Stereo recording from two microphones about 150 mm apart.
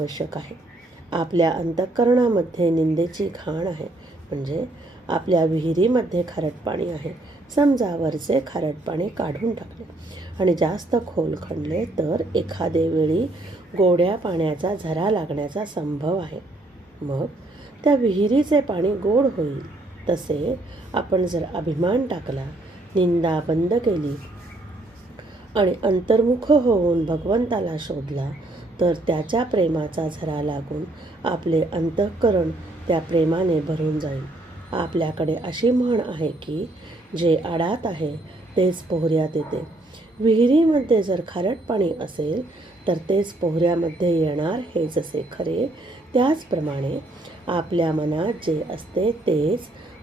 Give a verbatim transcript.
आवश्यक आहे. आपल्या अंतःकरणामध्ये निंदेची घाण आहे, म्हणजे आपल्या विहिरीमध्ये खारट पाणी आहे. समजा वरचे खारट पाणी काढून टाकले आणि जास्त खोल खणले तर एखादे वेळी गोड्या पाण्याचा झरा लागण्याचा संभव आहे. मग त्या विहिरीचे पाणी गोड होईल. तसे आपण जर अभिमान टाकला, निंदा बंद केली आणि अंतर्मुख होऊन भगवंताला शोधला तर त्याच्या प्रेमाचा झरा लागून आपले अंतःकरण त्या प्रेमाने भरून जाईल. आपल्याकडे अशी म्हण आहे की जे आडात आहे तेच पोहऱ्यात येते. विहिरीमध्ये जर खारट पाणी असेल तर तेच पोहऱ्यामध्ये येणार हे जसे खरे, त्याचप्रमाणे आपल्या मनात जे असते तेच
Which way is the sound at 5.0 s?
30° right (ahead or behind).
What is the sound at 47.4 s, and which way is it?
A woman's voice, 35° right (ahead or behind).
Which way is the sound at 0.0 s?
25° right (ahead or behind).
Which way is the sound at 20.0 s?
30° right (ahead or behind).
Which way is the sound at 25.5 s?
35° right (ahead or behind).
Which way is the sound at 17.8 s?
30° right (ahead or behind).